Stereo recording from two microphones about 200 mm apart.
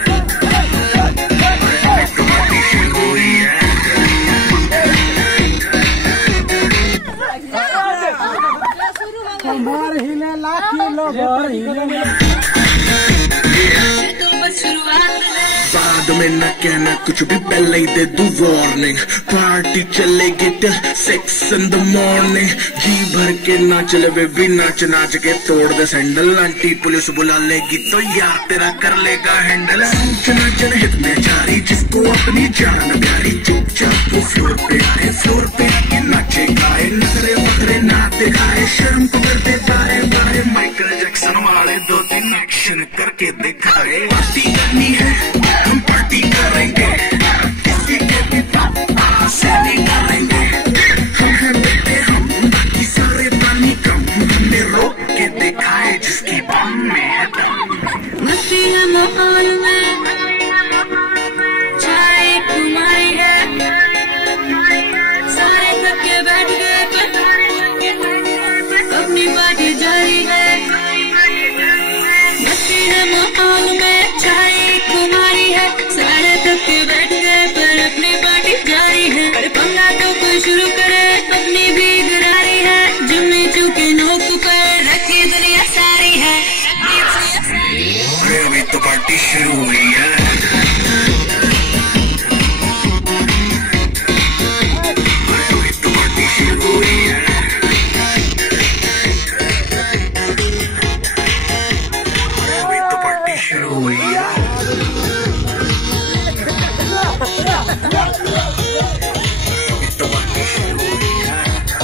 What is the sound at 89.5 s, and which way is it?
Music, 55° left (ahead or behind).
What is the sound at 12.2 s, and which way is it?
Music, 60° left (ahead or behind).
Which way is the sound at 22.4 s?
55° left (ahead or behind).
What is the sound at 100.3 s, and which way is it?
Music, 35° left (ahead or behind).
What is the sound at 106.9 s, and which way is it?
Music, 25° left (ahead or behind).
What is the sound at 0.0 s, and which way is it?
Music, 60° left (ahead or behind).